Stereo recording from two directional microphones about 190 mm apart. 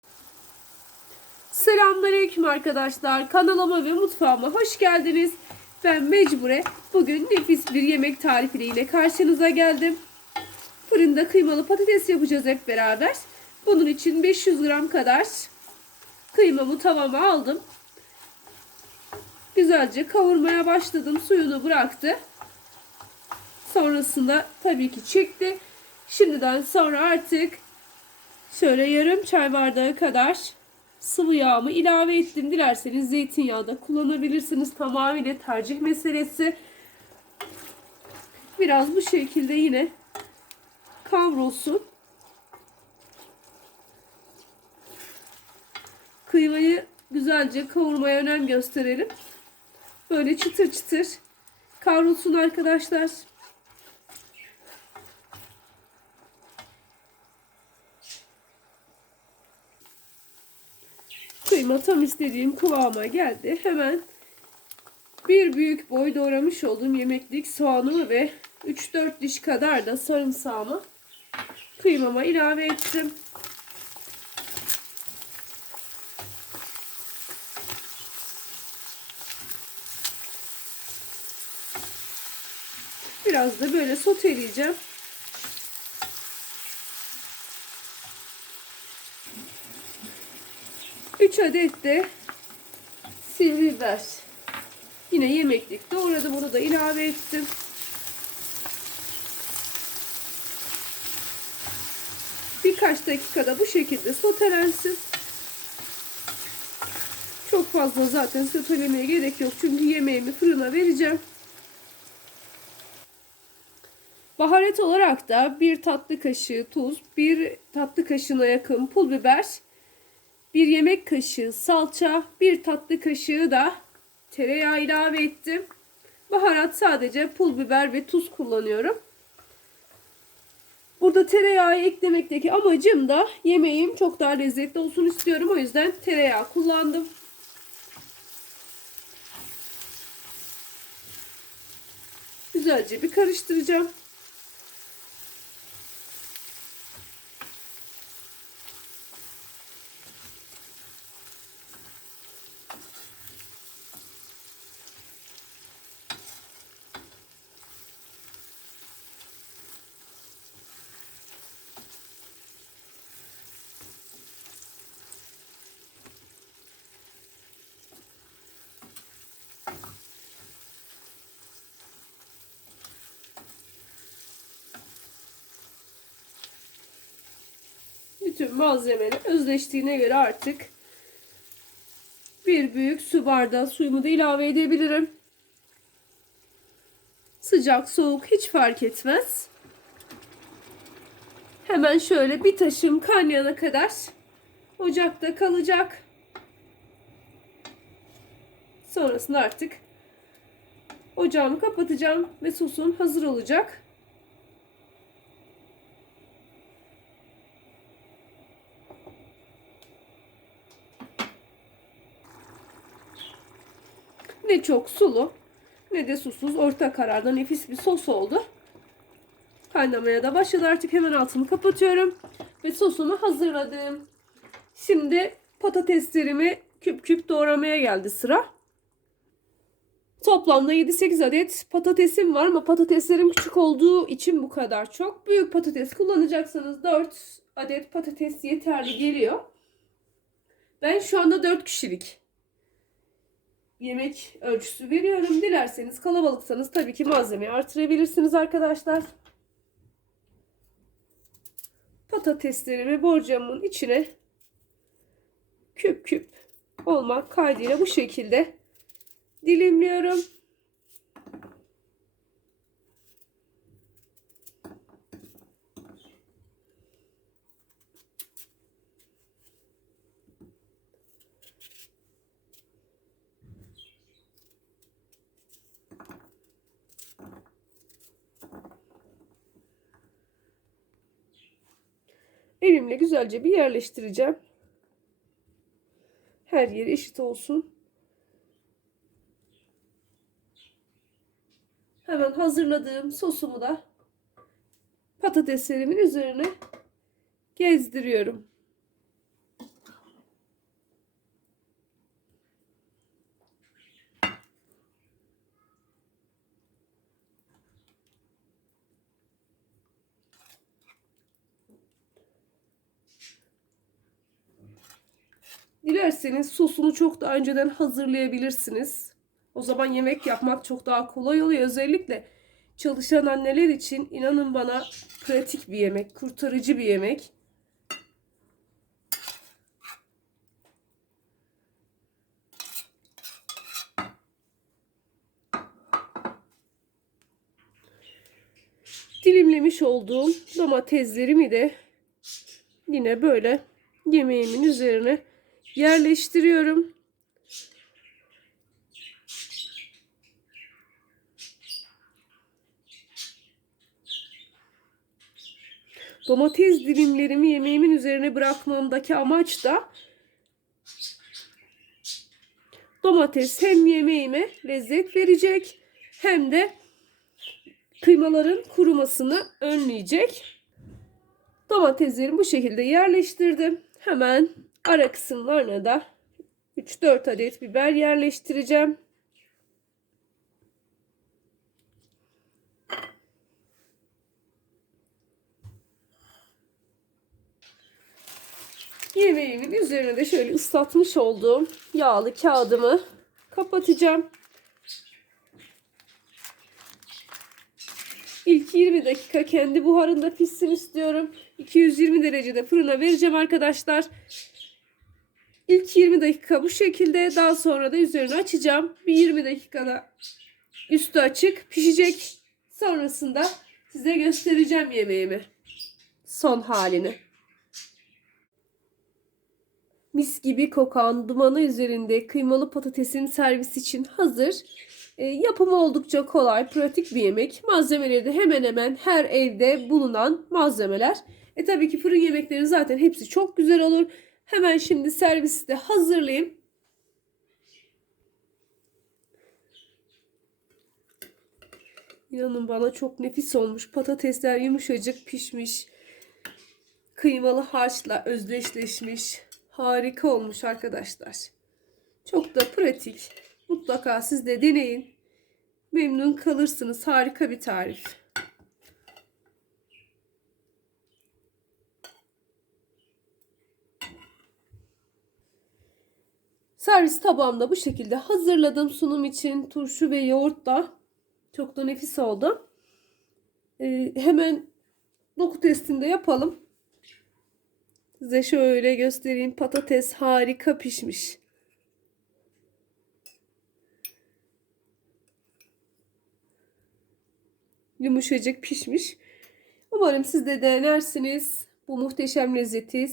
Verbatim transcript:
Selamünaleyküm arkadaşlar. Kanalıma ve mutfağıma hoş geldiniz. Ben Mecbure. Bugün nefis bir yemek tarifiyle yine karşınıza geldim. Fırında kıymalı patates yapacağız hep beraber. Bunun için beş yüz gram kadar kıymamı tavama aldım. Güzelce kavurmaya başladım. Suyunu bıraktı. Sonrasında tabii ki çekti. Şimdiden sonra artık şöyle yarım çay bardağı kadar sıvı yağımı ilave ettim. Dilerseniz zeytinyağı da kullanabilirsiniz. Tamamıyla tercih meselesi. Biraz bu şekilde yine kavrulsun. Kıymayı güzelce kavurmaya önem gösterelim. Böyle çıtır çıtır kavrulsun arkadaşlar. Kıyma tam istediğim kıvama geldi. Hemen bir büyük boy doğramış olduğum yemeklik soğanımı ve üç dört diş kadar da sarımsağımı kıymama ilave ettim. Biraz da böyle soteleyeceğim. üç adet de sivri biber. Yine yemeklik doğradım. Onu da ilave ettim. Birkaç dakikada bu şekilde sotelensin. Çok fazla zaten sotelemeye gerek yok. Çünkü yemeğimi fırına vereceğim. Baharat olarak da bir tatlı kaşığı tuz, bir tatlı kaşığına yakın pul biber, bir yemek kaşığı salça, bir tatlı kaşığı da tereyağı ilave ettim. Baharat sadece pul biber ve tuz kullanıyorum. Burada tereyağı eklemekteki amacım da yemeğim çok daha lezzetli olsun istiyorum. O yüzden tereyağı kullandım. Güzelce bir karıştıracağım. Bütün malzemeler özleştiğine göre artık bir büyük su bardağı suyumu da ilave edebilirim. Sıcak soğuk hiç fark etmez. Hemen şöyle bir taşım kaynayana kadar ocakta kalacak. Sonrasında artık ocağımı kapatacağım ve sosum hazır olacak. Ne çok sulu ne de susuz, orta kararda nefis bir sos oldu. Kaynamaya da başladı. Artık hemen altını kapatıyorum ve sosumu hazırladım. Şimdi patateslerimi küp küp doğramaya geldi sıra. Toplamda yedi sekiz adet patatesim var ama patateslerim küçük olduğu için bu kadar çok. Büyük patates kullanacaksanız dört adet patates yeterli geliyor. Ben şu anda dört kişilik yemek ölçüsü veriyorum. Dilerseniz kalabalıksanız tabii ki malzemeyi artırabilirsiniz arkadaşlar. Patateslerimi borcamın içine küp küp olmak kaydıyla bu şekilde dilimliyorum. Elimle güzelce bir yerleştireceğim. Her yeri eşit olsun. Hemen hazırladığım sosumu da patateslerimin üzerine gezdiriyorum. Dilerseniz sosunu çok daha önceden hazırlayabilirsiniz. O zaman yemek yapmak çok daha kolay oluyor. Özellikle çalışan anneler için inanın bana pratik bir yemek, kurtarıcı bir yemek. Dilimlemiş olduğum domateslerimi de yine böyle yemeğimin üzerine yerleştiriyorum. Domates dilimlerimi yemeğimin üzerine bırakmamdaki amaç da domates hem yemeğime lezzet verecek hem de kıymaların kurumasını önleyecek. Domateslerimi bu şekilde yerleştirdim. Hemen ara kısımlarına da üç dört adet biber yerleştireceğim. Yemeğimin üzerine de şöyle ıslatmış olduğum yağlı kağıdımı kapatacağım. İlk yirmi dakika kendi buharında pişsin istiyorum. iki yüz yirmi derecede fırına vereceğim arkadaşlar. İlk yirmi dakika bu şekilde, daha sonra da üzerini açacağım. Bir yirmi dakikada üstü açık pişecek. Sonrasında size göstereceğim yemeğimi. Son halini. Mis gibi kokan dumanı üzerinde kıymalı patatesin servis için hazır. E, yapımı oldukça kolay, pratik bir yemek. Malzemeleri de hemen hemen her evde bulunan malzemeler. E tabii ki fırın yemekleri zaten hepsi çok güzel olur. Hemen şimdi servisi de hazırlayayım. İnanın bana çok nefis olmuş. Patatesler yumuşacık pişmiş. Kıymalı harçla özdeşleşmiş. Harika olmuş arkadaşlar. Çok da pratik. Mutlaka siz de deneyin. Memnun kalırsınız. Harika bir tarif. Servis tabağımda bu şekilde hazırladım sunum için. Turşu ve yoğurtla. Çok da nefis oldu. Ee, hemen doku testini de yapalım. Size şöyle göstereyim. Patates harika pişmiş. Yumuşacık pişmiş. Umarım siz de denersiniz bu muhteşem lezzeti.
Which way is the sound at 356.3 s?
50° right (ahead or behind).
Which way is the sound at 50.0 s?
55° left (ahead or behind).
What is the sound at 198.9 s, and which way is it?
A woman's voice, 55° left (ahead or behind).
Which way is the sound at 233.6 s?
30° right (ahead or behind).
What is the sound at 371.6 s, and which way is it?
A woman's voice, 15° right (ahead or behind).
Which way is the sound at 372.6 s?
50° right (ahead or behind).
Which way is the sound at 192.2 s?
15° left (ahead or behind).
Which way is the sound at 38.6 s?
55° left (ahead or behind).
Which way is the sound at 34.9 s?
5° left (ahead or behind).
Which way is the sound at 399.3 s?
40° right (ahead or behind).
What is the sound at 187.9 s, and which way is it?
A woman's voice, 45° left (ahead or behind).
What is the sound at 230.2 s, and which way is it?
A woman's voice, 35° right (ahead or behind).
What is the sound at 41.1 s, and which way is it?
Speech, 55° left (ahead or behind).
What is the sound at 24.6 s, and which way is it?
Speech, 35° left (ahead or behind).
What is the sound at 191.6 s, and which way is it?
Speech, centre (ahead or behind).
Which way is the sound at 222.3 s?
30° left (ahead or behind).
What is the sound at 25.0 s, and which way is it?
Speech, 10° left (ahead or behind).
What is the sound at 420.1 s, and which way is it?
A woman's voice, 20° right (ahead or behind).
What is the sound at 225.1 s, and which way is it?
Speech, 10° left (ahead or behind).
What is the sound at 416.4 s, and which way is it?
A woman's voice, 20° right (ahead or behind).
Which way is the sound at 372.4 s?
30° right (ahead or behind).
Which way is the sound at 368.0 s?
45° right (ahead or behind).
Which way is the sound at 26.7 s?
40° left (ahead or behind).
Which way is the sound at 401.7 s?
50° right (ahead or behind).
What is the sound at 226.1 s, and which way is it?
A woman's voice, centre (ahead or behind).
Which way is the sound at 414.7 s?
50° right (ahead or behind).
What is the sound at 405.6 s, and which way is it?
Speech, 55° right (ahead or behind).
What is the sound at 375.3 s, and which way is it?
A woman's voice, 35° right (ahead or behind).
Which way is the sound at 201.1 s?
55° left (ahead or behind).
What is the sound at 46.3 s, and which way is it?
Speech, 55° left (ahead or behind).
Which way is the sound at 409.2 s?
55° right (ahead or behind).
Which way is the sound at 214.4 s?
50° left (ahead or behind).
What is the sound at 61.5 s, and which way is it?
Speech, 35° left (ahead or behind).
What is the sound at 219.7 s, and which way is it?
Speech, 55° left (ahead or behind).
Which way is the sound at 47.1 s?
50° left (ahead or behind).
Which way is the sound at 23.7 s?
55° left (ahead or behind).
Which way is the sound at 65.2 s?
50° left (ahead or behind).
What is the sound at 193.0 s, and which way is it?
A woman's voice, 45° left (ahead or behind).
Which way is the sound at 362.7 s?
35° right (ahead or behind).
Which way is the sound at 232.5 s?
15° right (ahead or behind).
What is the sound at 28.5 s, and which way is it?
A woman's voice, 40° left (ahead or behind).